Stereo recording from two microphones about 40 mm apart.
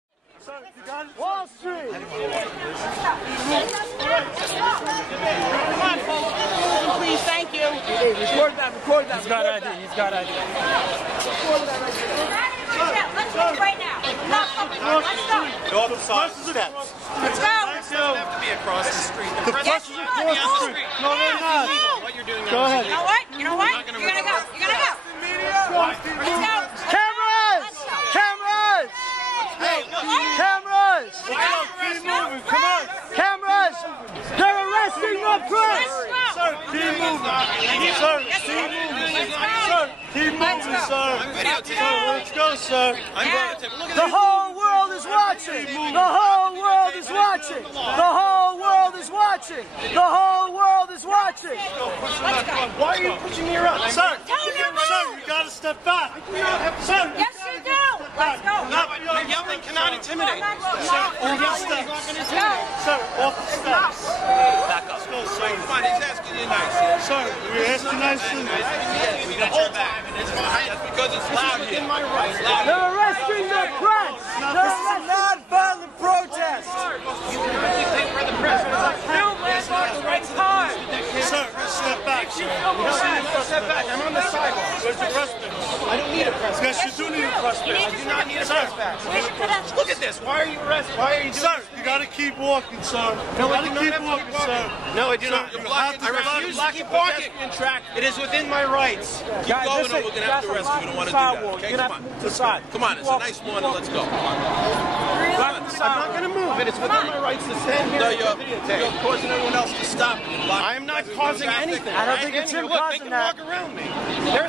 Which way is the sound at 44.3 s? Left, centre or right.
Centre.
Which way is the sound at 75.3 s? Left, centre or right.
Right.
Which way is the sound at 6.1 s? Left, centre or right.
Left.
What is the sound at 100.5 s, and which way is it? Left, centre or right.
A man's voice, centre.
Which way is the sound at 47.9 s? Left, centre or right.
Left.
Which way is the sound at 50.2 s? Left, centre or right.
Left.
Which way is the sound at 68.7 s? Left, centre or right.
Centre.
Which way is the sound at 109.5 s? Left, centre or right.
Centre.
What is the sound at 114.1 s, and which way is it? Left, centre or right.
Vehicle, left.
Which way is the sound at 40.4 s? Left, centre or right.
Centre.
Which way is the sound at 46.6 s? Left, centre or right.
Left.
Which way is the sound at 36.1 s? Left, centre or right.
Centre.